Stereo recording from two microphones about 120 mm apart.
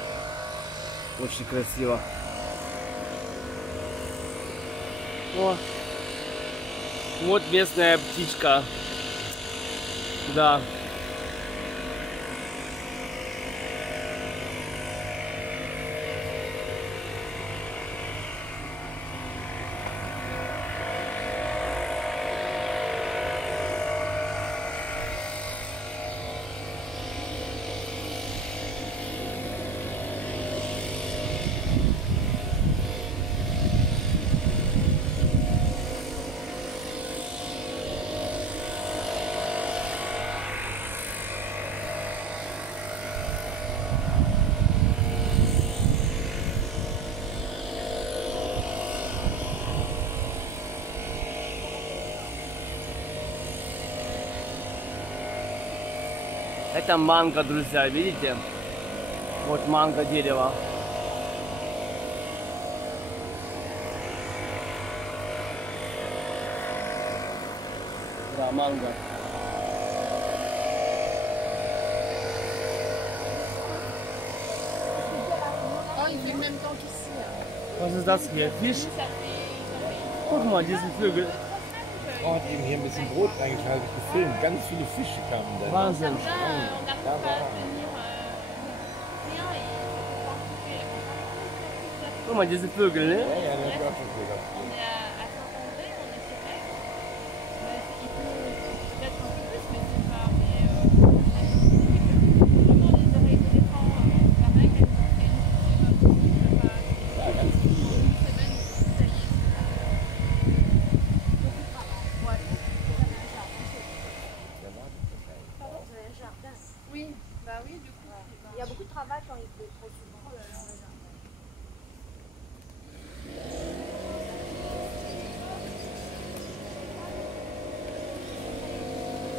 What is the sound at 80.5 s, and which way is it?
Speech, 20° right (ahead or behind).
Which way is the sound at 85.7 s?
15° right (ahead or behind).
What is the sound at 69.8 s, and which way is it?
Vehicle, 15° right (ahead or behind).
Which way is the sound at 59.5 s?
20° right (ahead or behind).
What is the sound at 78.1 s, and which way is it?
Speech, 30° right (ahead or behind).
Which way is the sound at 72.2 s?
10° right (ahead or behind).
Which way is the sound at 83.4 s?
60° right (ahead or behind).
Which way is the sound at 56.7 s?
15° right (ahead or behind).